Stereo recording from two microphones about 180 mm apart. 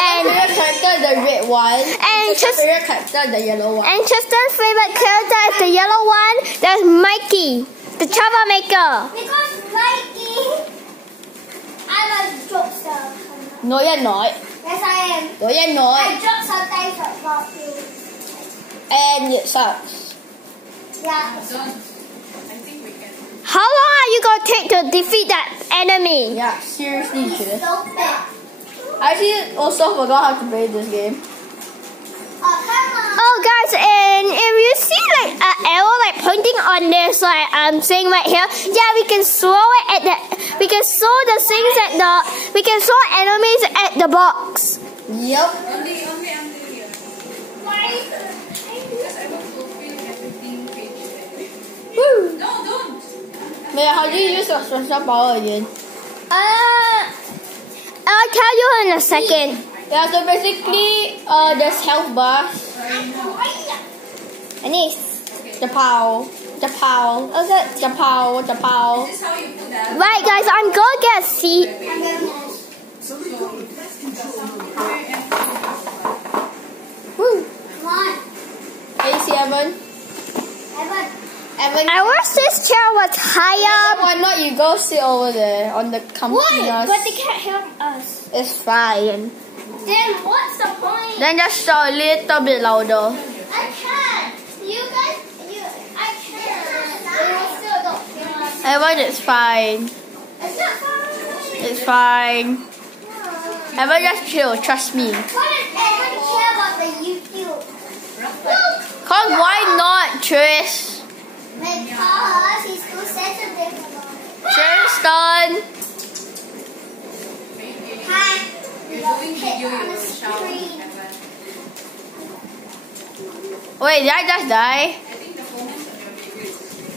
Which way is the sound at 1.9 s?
5° left (ahead or behind).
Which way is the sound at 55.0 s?
40° left (ahead or behind).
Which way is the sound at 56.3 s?
15° right (ahead or behind).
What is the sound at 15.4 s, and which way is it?
A child's voice, 45° left (ahead or behind).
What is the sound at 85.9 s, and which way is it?
A child's voice, 20° left (ahead or behind).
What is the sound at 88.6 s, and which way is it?
A woman's voice, centre (ahead or behind).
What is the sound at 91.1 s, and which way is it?
A woman's voice, 5° left (ahead or behind).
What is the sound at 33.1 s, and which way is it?
A child's voice, 5° left (ahead or behind).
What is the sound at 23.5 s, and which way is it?
Speech, 5° left (ahead or behind).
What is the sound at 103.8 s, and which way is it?
A woman's voice, centre (ahead or behind).